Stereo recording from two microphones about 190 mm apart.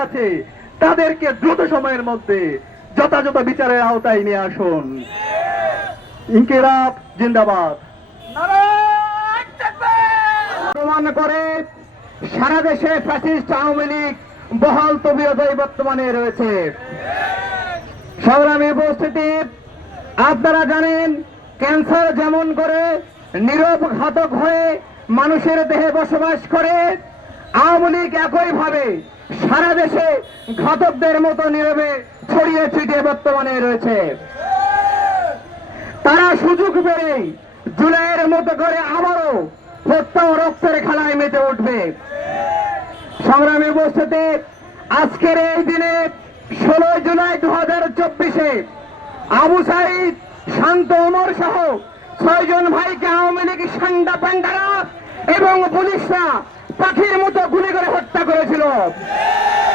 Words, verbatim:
আছে তাদেরকে দ্রুত সময়ের মধ্যে যথাযথ বিচারের আওতায় নিয়ে আসুন। ইনকিলাব জিন্দাবাদ। প্রমাণ করে সারা দেশে ফ্যাসিস্ট আওয়ামী লীগ বহাল তবিয়তেই বর্তমানে রয়েছে। সংগ্রামী উপস্থিতি, আপনারা জানেন ক্যান্সার যেমন করে নীরব ঘাতক হয়ে মানুষের দেহে বসবাস করে, আওয়ামী লীগ একই ভাবে সারা দেশে ঘাতকদের মতো নীরবে ছড়িয়ে ছিটিয়ে বর্তমানে রয়েছে। তারা সুযোগ পেলেই জুলাইয়ের মতো করে আবারও হত্যা ও রক্তের খেলায় মেতে উঠবে। সংগ্রামী উপস্থিতি, আজকের এই দিনে ষোলোই জুলাই দু হাজার চব্বিশে আবু সাইদ, শান্ত ওমর সহ ছয়জন ভাইকে আওয়ামী লীগ সান্ডা পান্ডারা এবং পুলিশরা পাখির মতো গুলি করে হত্যা করেছিল।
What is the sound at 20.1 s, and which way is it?
A man's voice, 15° right (ahead or behind).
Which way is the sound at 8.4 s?
10° right (ahead or behind).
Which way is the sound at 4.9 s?
30° right (ahead or behind).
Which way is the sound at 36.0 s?
15° right (ahead or behind).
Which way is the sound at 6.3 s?
15° right (ahead or behind).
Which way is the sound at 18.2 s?
15° right (ahead or behind).